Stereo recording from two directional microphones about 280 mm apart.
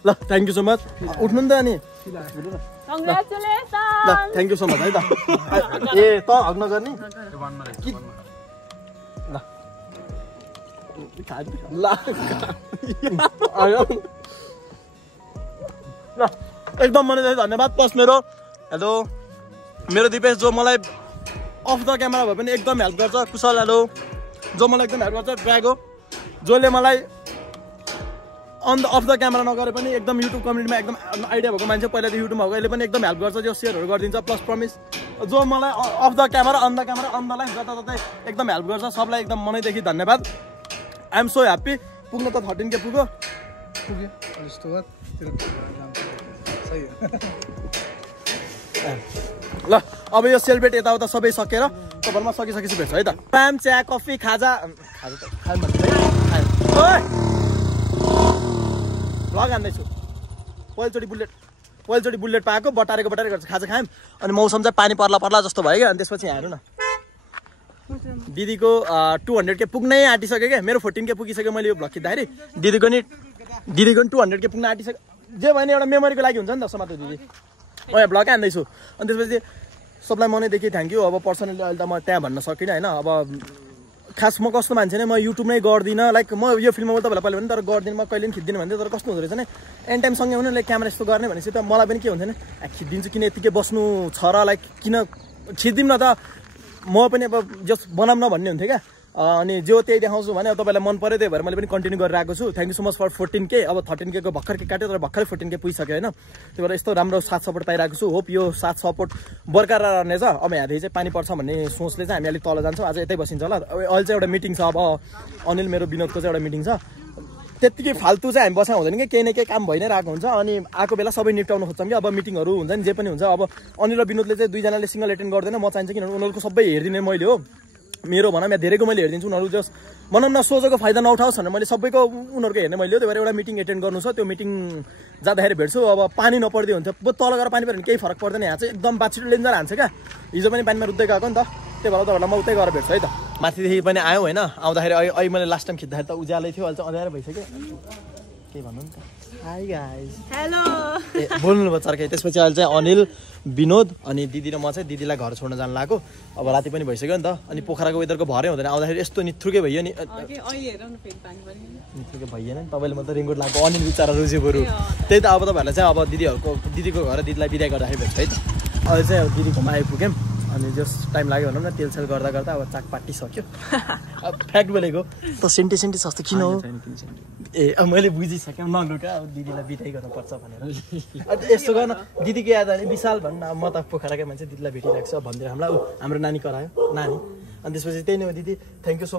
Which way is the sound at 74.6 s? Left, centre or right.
Centre.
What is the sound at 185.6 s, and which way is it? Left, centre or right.
A man's voice, right.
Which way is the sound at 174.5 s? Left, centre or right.
Centre.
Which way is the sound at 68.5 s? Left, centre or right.
Centre.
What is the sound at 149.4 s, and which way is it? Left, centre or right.
Speech, centre.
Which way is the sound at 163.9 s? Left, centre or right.
Centre.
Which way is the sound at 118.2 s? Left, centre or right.
Centre.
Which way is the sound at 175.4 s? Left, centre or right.
Right.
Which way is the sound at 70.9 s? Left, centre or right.
Centre.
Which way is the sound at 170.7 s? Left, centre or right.
Centre.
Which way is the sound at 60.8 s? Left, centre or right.
Centre.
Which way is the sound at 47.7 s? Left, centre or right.
Right.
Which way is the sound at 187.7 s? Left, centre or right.
Centre.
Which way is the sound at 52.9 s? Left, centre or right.
Centre.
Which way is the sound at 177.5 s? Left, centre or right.
Right.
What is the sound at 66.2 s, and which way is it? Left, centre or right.
Speech, right.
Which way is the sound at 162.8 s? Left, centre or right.
Centre.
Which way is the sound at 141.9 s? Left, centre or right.
Centre.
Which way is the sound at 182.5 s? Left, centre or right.
Centre.